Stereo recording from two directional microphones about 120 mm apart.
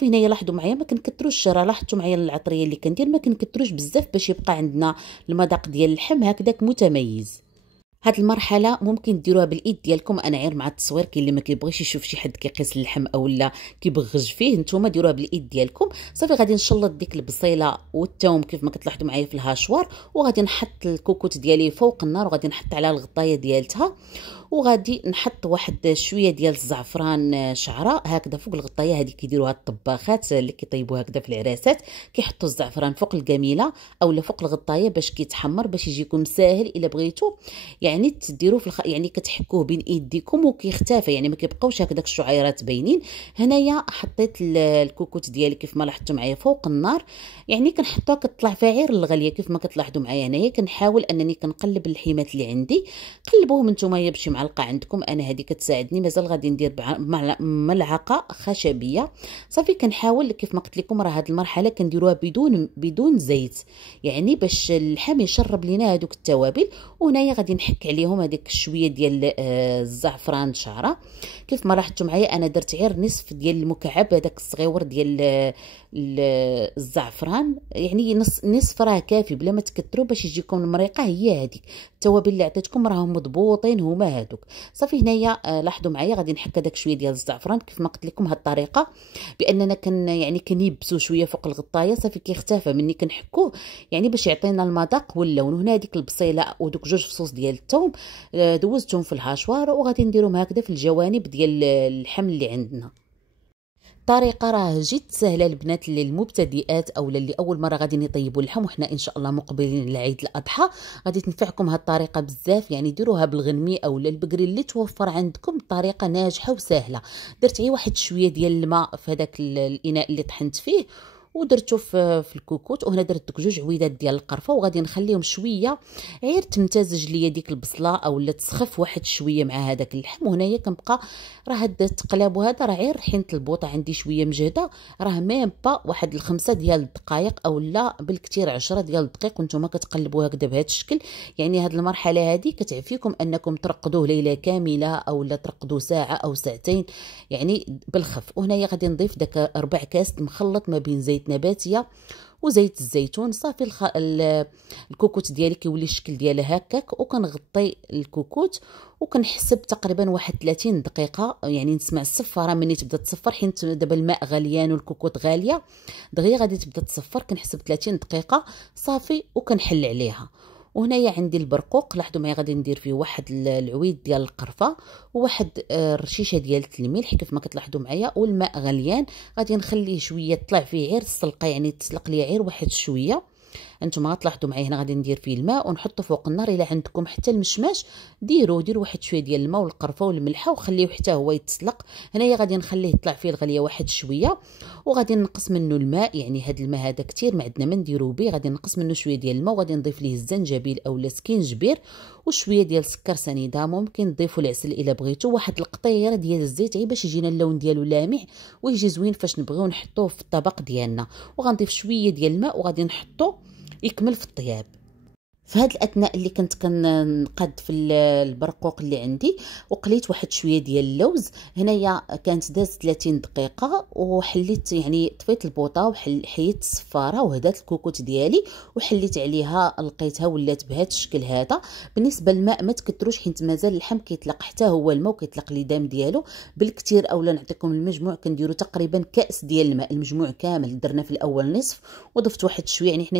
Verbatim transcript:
صافي هنايا لاحظوا معايا ما كنكثروش، راه لاحظتوا معايا العطريه اللي كندير ما كنكثروش بزاف باش يبقى عندنا المذاق ديال اللحم هكذاك متميز. هاد المرحله ممكن ديروها بالايد ديالكم، انا غير مع التصوير كاين اللي ما كيبغيش يشوف شي حد كيقيس اللحم اولا كيبغج فيه، نتوما ديروها بالايد ديالكم. صافي غادي نشلط ديك البصيله والثوم كيف ما كتلاحظوا معايا في الهاشوار، وغادي نحط الكوكوت ديالي فوق النار وغادي نحط على الغطايه ديالتها، وغادي نحط واحد شويه ديال الزعفران شعراء هكذا فوق الغطايه. هذه كيديروها الطباخات اللي كيطيبوا هكذا في العراسات، كيحطوا الزعفران فوق القميله اولا فوق الغطايه باش كيتحمر باش يجيكم ساهل. الا بغيتوا يعني تديروه في الخ... يعني كتحكوه بين ايديكم وكيختفى، يعني ما كيبقاوش هكذاك الشعيرات باينين. هنايا حطيت الكوكوت ديالي كيف ما لاحظتوا معايا فوق النار، يعني كنحطوها كتطلع فعير الغليه كيف ما كتلاحظوا معايا. هنايا كنحاول انني كنقلب اللحيمات اللي عندي، قلبوهم نتوما بشي معلقه عندكم، انا هذه كتساعدني. مازال غادي ندير ملعقه خشبيه. صافي كنحاول كيف ما قلت لكم راه هذه المرحله كنديروها بدون بدون زيت، يعني باش اللحم يشرب لينا هذوك التوابل. وهنايا غادي نحك عليهم هذيك شويه ديال الزعفران شعره كيف ما لاحظتوا معايا. انا درت غير نصف ديال المكعب هذاك الصغيور ديال الزعفران، يعني نص نصف راه كافي بلا ما تكثروا باش يجيكم المريقه هي هذيك. التوابل اللي عطيتكم راهم مضبوطين هما هذوك. صافي هنايا آه لاحظوا معايا غادي نحك هذاك شويه ديال الزعفران كيف ما قلت لكم هذه الطريقه باننا كن يعني كنيبسوا شويه فوق الغطايه. صافي كيختفى مني كنحكوه يعني باش يعطينا المذاق واللون. وهنا هذيك البصيله ودوك جوج فصوص ديال الثوم آه دوزتهم في الهاشوار وغادي نديرهم هكذا في الجوانب ديال اللحم اللي عندنا. طريقه راه جد سهله البنات اللي المبتدئات او اللي اول مره غادي يطيبوا اللحم، وحنا ان شاء الله مقبلين لعيد الاضحى غادي تنفعكم هاد الطريقه بزاف. يعني ديروها بالغنمي او البقري اللي توفر عندكم، طريقه ناجحه وسهله. درت غير واحد شويه ديال الماء في هذاك الاناء اللي طحنت فيه ودرتو في, في الكوكوت، وهنا درت جوج عويدات ديال القرفه وغادي نخليهم شويه غير تمتزج ليا ديك البصله اولا تسخف واحد شويه مع هذاك اللحم. وهنايا كنبقى راه هاد التقلاب هذا راه غير حينه البوطه عندي شويه مجهده، راه ميم با واحد الخمسه ديال الدقائق اولا بالكثير عشرة ديال الدقائق وانتم كتقلبوا هكذا بهذا الشكل. يعني هاد المرحله هذه كتعفيكم انكم ترقدوه ليله كامله اولا ترقدوا ساعه او ساعتين يعني بالخف. وهنايا غادي نضيف داك ربع كاس مخلط ما بين زيت نباتيه وزيت الزيتون. صافي الخ... الكوكوت ديالي كيولي الشكل ديالها هكاك، وكنغطي الكوكوت وكنحسب تقريبا واحد ثلاثين دقيقه. يعني نسمع الصفاره مني تبدا تصفر، حيت دابا الماء غليان والكوكوت غاليه دغيا غادي تبدا تصفر. كنحسب ثلاثين دقيقه صافي وكنحل عليها. وهنايا عندي البرقوق، لاحظوا معايا غادي ندير فيه واحد العويد ديال القرفه وواحد الرشيشه ديال الملح كيف ما كتلاحظوا معايا. والماء غليان غادي نخليه شويه طلع فيه غير السلقه، يعني تسلق ليا غير واحد شويه. انتم غتلاحظوا معايا هنا غادي ندير فيه الماء ونحطه فوق النار. الا عندكم حتى المشماش ديروا ديروا واحد شويه ديال الماء والقرفه والملحه وخليه حتى هو يتسلق. هنايا غادي نخليه يطلع فيه الغليه واحد شويه وغادي نقص منه الماء. يعني هذا الماء هذا كثير ما عندنا ما نديرو به، غادي نقص منه شويه ديال الماء وغادي نضيف ليه الزنجبيل اولا سكينجبير وشويه ديال سكر سنيده. ممكن تضيفوا العسل الا بغيتوا، واحد القطيره ديال الزيت غير باش يجينا اللون ديالو لامع ويجي زوين فاش نبغيو نحطوه في الطبق ديالنا. وغنضيف شويه ديال الماء وغادي نحطو يكمل في الطياب. في هذا الاثناء اللي كنت كنقاد في البرقوق اللي عندي وقليت واحد شويه ديال اللوز. هنايا كانت داز ثلاثين دقيقه وحليت يعني طفيت البوطه وحيت الصفاره وهدات الكوكوت ديالي وحليت عليها لقيتها ولات بهذا الشكل هذا. بالنسبه للماء ما تكثروش حيت مازال اللحم كيطلق حتى هو الماء وكيطلق ليدام ديالو بالكثير. اولا نعطيكم المجموع كنديروا تقريبا كاس ديال الماء، المجموع كامل درنا في الاول نصف وضفت واحد شويه. يعني حنا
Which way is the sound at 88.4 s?
45° right (ahead or behind).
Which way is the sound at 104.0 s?
40° right (ahead or behind).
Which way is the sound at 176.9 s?
45° right (ahead or behind).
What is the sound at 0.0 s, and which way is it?
Speech, 45° right (ahead or behind).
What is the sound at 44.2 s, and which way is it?
Speech, 45° right (ahead or behind).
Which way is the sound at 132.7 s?
40° right (ahead or behind).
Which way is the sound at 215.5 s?
35° right (ahead or behind).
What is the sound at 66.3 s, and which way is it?
A woman's voice, 45° right (ahead or behind).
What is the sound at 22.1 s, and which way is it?
Speech, 45° right (ahead or behind).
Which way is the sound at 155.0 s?
35° right (ahead or behind).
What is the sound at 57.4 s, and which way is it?
Speech, 40° right (ahead or behind).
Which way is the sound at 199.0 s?
45° right (ahead or behind).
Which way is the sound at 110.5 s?
35° right (ahead or behind).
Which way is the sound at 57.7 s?
65° right (ahead or behind).